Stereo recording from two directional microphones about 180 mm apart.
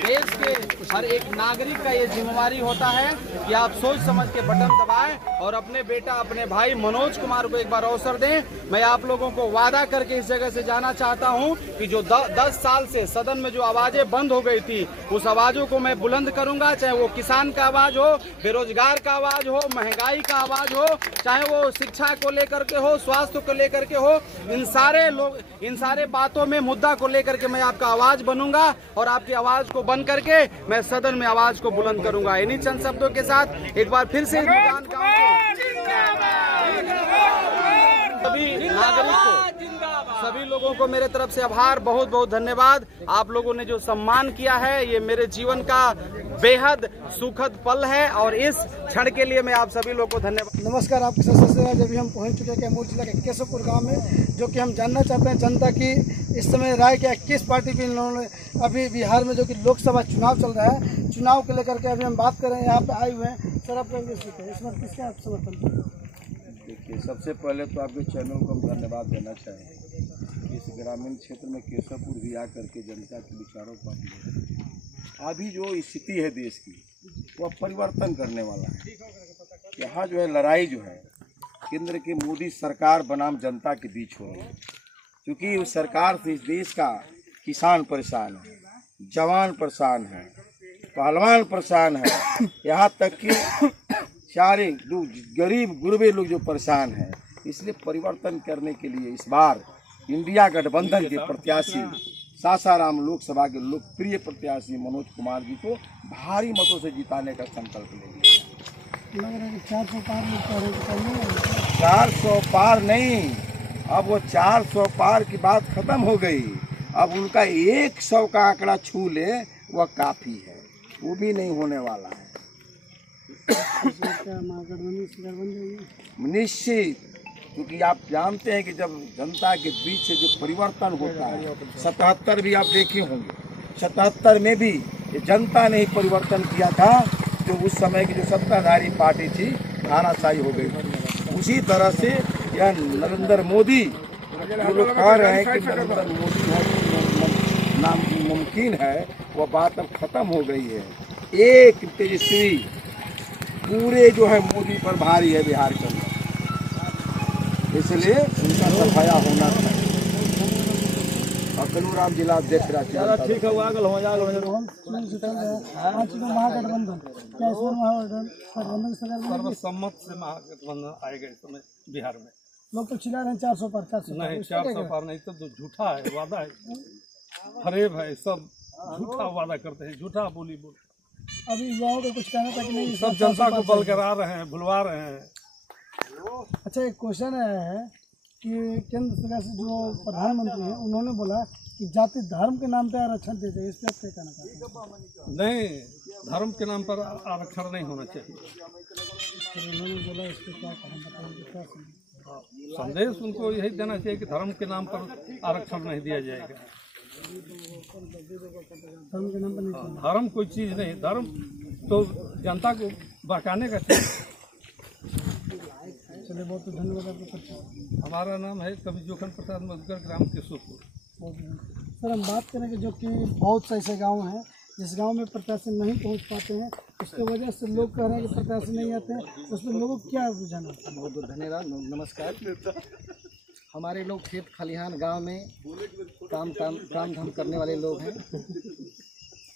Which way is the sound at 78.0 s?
50° left (ahead or behind).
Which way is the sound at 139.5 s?
50° right (ahead or behind).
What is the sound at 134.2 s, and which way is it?
Speech, 25° left (ahead or behind).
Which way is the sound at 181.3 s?
30° left (ahead or behind).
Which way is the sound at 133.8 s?
40° left (ahead or behind).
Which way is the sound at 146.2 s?
35° left (ahead or behind).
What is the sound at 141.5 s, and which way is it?
Speech, centre (ahead or behind).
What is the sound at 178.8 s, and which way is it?
Speech, 5° right (ahead or behind).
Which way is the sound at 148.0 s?
40° left (ahead or behind).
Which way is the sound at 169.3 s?
25° left (ahead or behind).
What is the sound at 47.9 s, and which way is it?
Speech, 5° left (ahead or behind).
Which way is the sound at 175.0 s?
Centre (ahead or behind).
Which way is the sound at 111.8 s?
Centre (ahead or behind).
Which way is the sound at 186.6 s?
Centre (ahead or behind).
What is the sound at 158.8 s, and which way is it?
Speech, 45° left (ahead or behind).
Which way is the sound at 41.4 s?
10° left (ahead or behind).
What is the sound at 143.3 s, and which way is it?
Speech, centre (ahead or behind).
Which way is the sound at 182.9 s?
10° left (ahead or behind).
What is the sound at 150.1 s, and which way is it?
Speech, centre (ahead or behind).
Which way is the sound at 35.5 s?
85° left.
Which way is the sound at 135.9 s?
30° left (ahead or behind).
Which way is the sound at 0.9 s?
30° left (ahead or behind).